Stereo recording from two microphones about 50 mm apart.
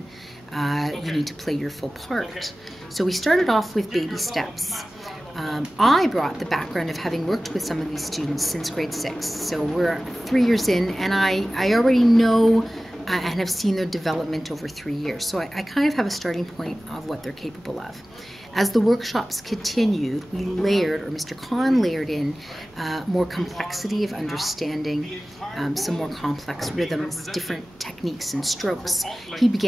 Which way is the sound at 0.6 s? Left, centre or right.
Centre.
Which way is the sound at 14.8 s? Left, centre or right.
Centre.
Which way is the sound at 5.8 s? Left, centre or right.
Centre.